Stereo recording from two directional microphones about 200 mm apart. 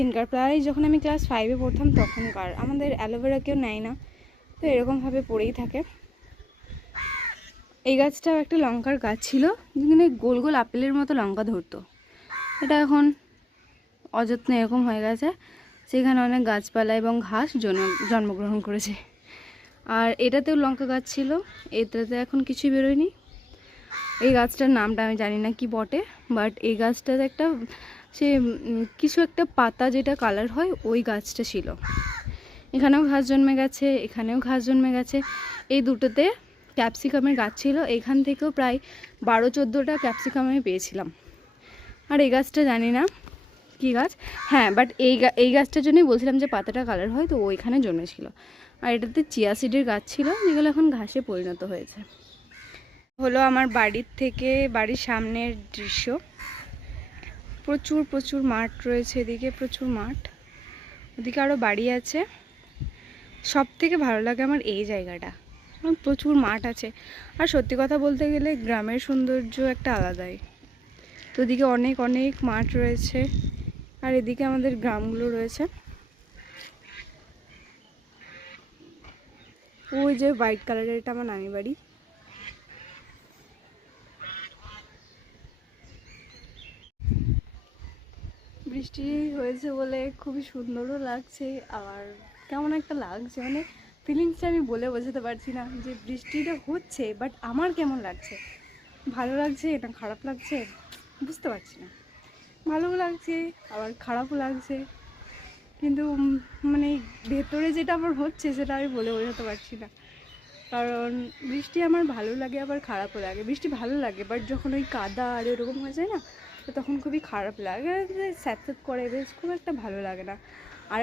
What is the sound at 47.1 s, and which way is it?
Speech, 20° left (ahead or behind).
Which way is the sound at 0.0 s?
Centre (ahead or behind).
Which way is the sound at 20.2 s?
5° left (ahead or behind).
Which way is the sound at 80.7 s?
15° right (ahead or behind).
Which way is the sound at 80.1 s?
10° right (ahead or behind).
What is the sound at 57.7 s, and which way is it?
Speech, centre (ahead or behind).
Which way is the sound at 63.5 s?
5° left (ahead or behind).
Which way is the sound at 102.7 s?
Centre (ahead or behind).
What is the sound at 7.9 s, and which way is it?
A woman's voice, 5° left (ahead or behind).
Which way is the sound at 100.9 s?
Centre (ahead or behind).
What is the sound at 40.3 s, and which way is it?
Speech, centre (ahead or behind).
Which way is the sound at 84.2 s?
45° left (ahead or behind).